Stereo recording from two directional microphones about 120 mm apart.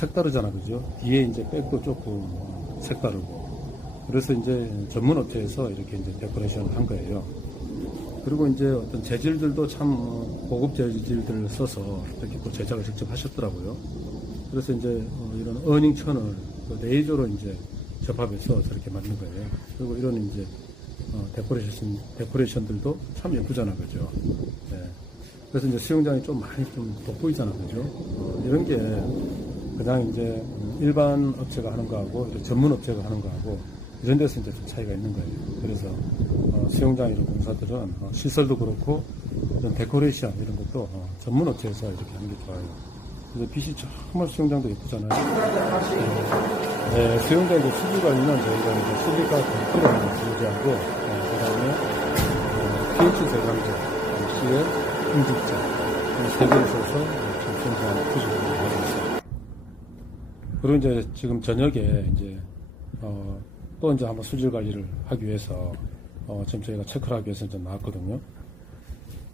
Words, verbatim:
색다르잖아, 그죠? 뒤에 이제 백도 조금 색다르고. 그래서 이제 전문 업체에서 이렇게 이제 데코레이션을 한 거예요. 그리고 이제 어떤 재질들도 참 고급 재질들을 써서 이렇게 또 제작을 직접 하셨더라고요. 그래서 이제 이런 어닝 천을 레이저로 이제 접합해서 저렇게 만든 거예요. 그리고 이런 이제 데코레이션, 데코레이션들도 참 예쁘잖아, 그죠? 네. 그래서 이제 수영장이 좀 많이 좀 돋보이잖아, 그죠? 어, 이런 게 그냥 이제 일반 업체가 하는 거하고 전문 업체가 하는 거하고 이런 데서 이제 좀 차이가 있는 거예요. 그래서 어, 수영장 이런 공사들은 어, 시설도 그렇고 이런 데코레이션 이런 것도 어, 전문 업체에서 이렇게 하는 게 좋아요. 그래서 빛이 정말 수영장도 예쁘잖아요. 네, 네, 수영장 이제 수주 관리는 저희가 이제 수리가 백 퍼센트 유지하고 어, 그 다음에 어, 피에이치 제감제, 씨엘 인직제 세 개를 써서 지금 수영장 수주를 하고 있어요. 그리고 이제 지금 저녁에 이제 어, 또 이제 한번 수질 관리를 하기 위해서 어, 지금 저희가 체크를 하기 위해서 좀 나왔거든요.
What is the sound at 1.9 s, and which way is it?
A man's voice, 30° left (ahead or behind).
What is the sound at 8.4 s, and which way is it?
A man's voice, 15° left (ahead or behind).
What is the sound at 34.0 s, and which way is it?
Speech, 25° left (ahead or behind).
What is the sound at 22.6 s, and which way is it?
A man's voice, 15° left (ahead or behind).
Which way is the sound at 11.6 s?
20° left (ahead or behind).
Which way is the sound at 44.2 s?
15° left (ahead or behind).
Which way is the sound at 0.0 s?
20° left (ahead or behind).